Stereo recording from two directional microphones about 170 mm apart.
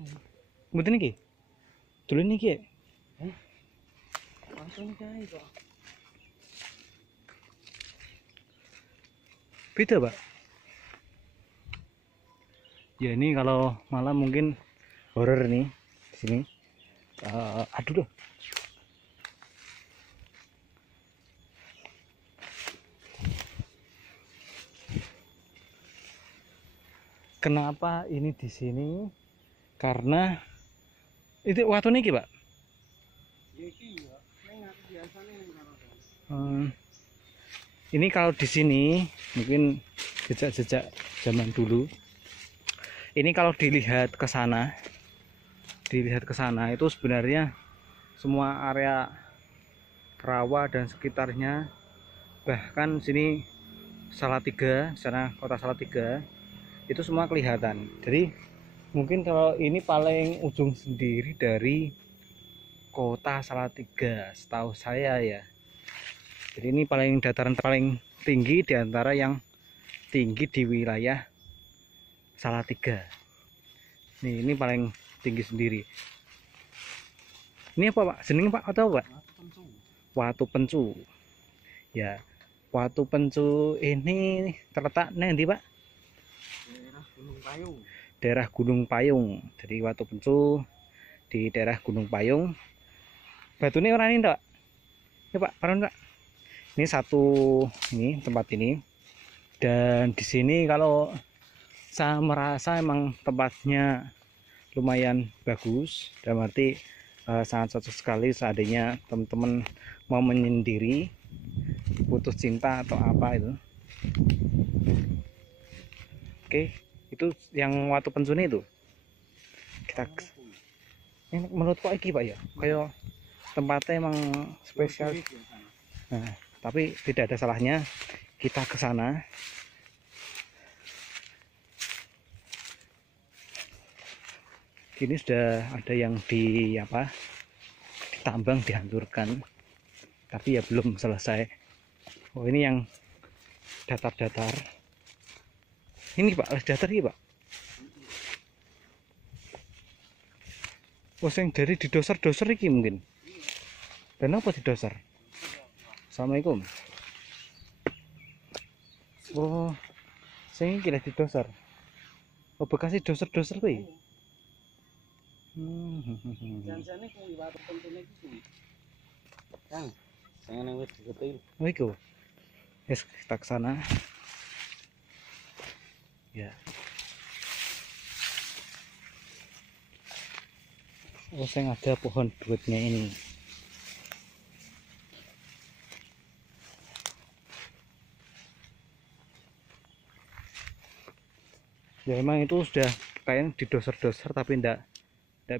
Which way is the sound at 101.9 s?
25° left (ahead or behind).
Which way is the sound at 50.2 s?
10° right (ahead or behind).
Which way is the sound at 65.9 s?
5° left (ahead or behind).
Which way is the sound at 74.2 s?
5° left (ahead or behind).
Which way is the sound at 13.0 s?
Centre (ahead or behind).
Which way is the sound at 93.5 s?
10° left (ahead or behind).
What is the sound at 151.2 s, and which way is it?
Speech, 5° left (ahead or behind).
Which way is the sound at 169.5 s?
5° right (ahead or behind).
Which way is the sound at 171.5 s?
5° left (ahead or behind).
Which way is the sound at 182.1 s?
35° left (ahead or behind).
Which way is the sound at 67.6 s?
Centre (ahead or behind).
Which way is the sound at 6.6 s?
10° right (ahead or behind).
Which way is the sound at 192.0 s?
10° left (ahead or behind).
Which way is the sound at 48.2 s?
5° right (ahead or behind).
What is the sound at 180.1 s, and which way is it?
Walk, 5° left (ahead or behind).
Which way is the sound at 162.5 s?
5° left (ahead or behind).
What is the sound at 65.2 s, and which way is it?
Speech, 5° right (ahead or behind).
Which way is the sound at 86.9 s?
45° left (ahead or behind).